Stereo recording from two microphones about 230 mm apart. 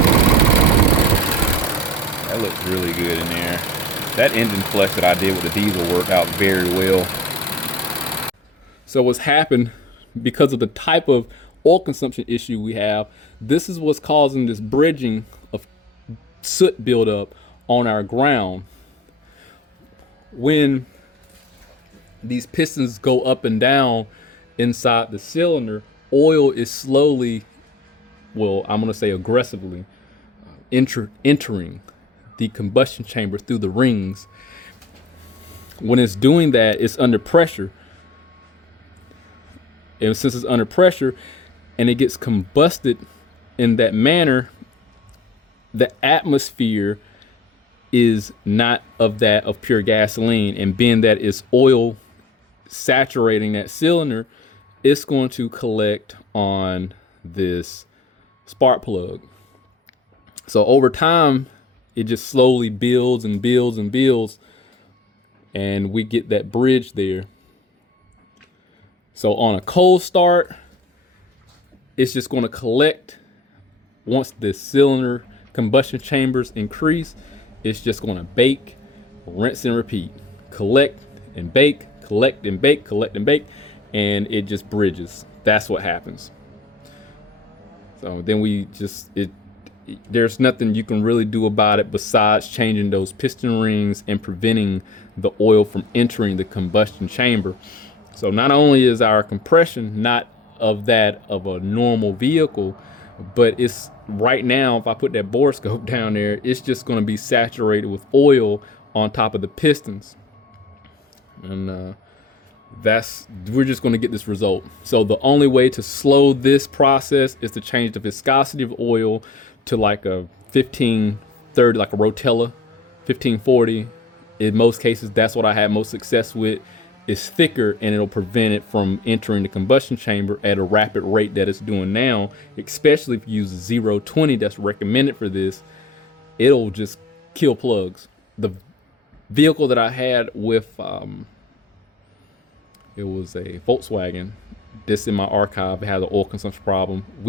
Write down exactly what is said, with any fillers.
That looks really good in there. That engine flush that I did with the diesel worked out very well. So what's happened, because of the type of oil consumption issue we have, this is what's causing this bridging of soot buildup on our ground. When these pistons go up and down inside the cylinder, oil is slowly, well, I'm gonna say aggressively, uh, enter, entering the combustion chamber through the rings. When it's doing that, it's under pressure. And since it's under pressure and it gets combusted in that manner, the atmosphere is not of that of pure gasoline. And being that it's oil saturating that cylinder, it's going to collect on this spark plug. So over time, it just slowly builds and builds and builds, and we get that bridge there. So on a cold start, it's just going to collect. Once the cylinder combustion chambers increase, it's just going to bake, rinse and repeat, collect and bake, collect and bake, collect and bake, and it just bridges. That's what happens. So then we just, it, there's nothing you can really do about it besides changing those piston rings and preventing the oil from entering the combustion chamber. So not only is our compression not of that of a normal vehicle, but it's right now, if I put that bore scope down there, it's just going to be saturated with oil on top of the pistons. And uh, that's, we're just going to get this result. So the only way to slow this process is to change the viscosity of oil to like a fifteen thirty, like a Rotella fifteen forty. In most cases, that's what I had most success with. It's thicker and it'll prevent it from entering the combustion chamber at a rapid rate that it's doing now, especially if you use zero twenty that's recommended for this. It'll just kill plugs. The vehicle that I had with, um, it was a Volkswagen. This in my archive, it has an oil consumption problem. We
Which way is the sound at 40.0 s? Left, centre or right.
Left.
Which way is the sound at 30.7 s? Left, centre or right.
Left.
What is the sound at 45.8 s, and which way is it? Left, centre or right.
Speech, left.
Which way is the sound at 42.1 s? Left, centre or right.
Left.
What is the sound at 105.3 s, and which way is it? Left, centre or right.
Speech, left.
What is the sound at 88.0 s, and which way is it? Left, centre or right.
Speech, left.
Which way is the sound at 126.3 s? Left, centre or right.
Left.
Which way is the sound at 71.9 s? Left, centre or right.
Left.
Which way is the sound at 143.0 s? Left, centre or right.
Left.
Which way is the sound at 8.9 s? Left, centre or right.
Left.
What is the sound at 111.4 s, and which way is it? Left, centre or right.
Speech, left.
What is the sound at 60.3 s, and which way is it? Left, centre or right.
Speech, left.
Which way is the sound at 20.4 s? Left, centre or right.
Left.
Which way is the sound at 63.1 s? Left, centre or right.
Left.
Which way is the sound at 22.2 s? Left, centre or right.
Left.